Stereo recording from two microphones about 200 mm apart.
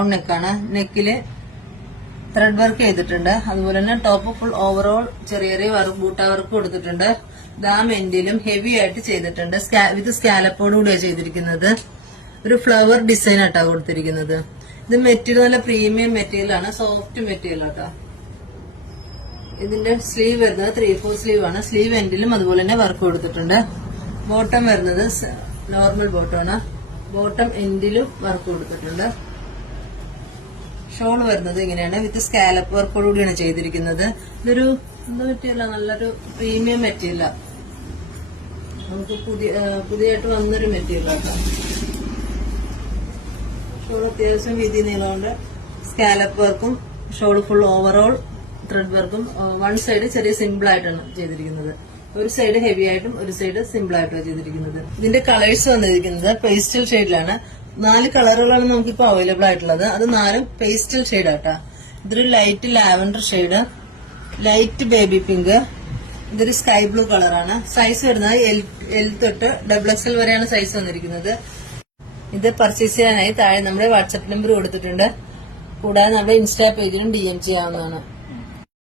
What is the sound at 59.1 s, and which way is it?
A woman's voice, 60° right (ahead or behind).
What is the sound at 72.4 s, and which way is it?
A woman's voice, 45° right (ahead or behind).